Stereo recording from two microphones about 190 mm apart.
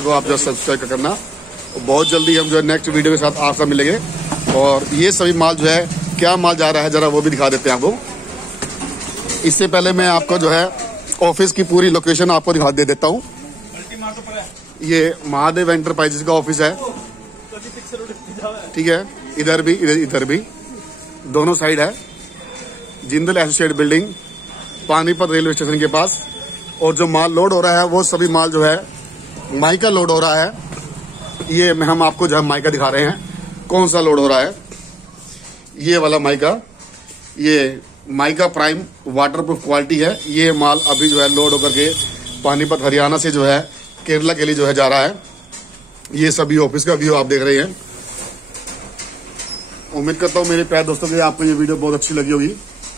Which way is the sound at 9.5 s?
5° left (ahead or behind).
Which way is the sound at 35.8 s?
Centre (ahead or behind).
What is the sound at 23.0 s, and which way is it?
A man's voice, 5° left (ahead or behind).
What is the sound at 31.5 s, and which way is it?
A man's voice, 10° left (ahead or behind).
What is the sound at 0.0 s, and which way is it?
A man's voice, centre (ahead or behind).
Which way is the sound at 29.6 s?
25° left (ahead or behind).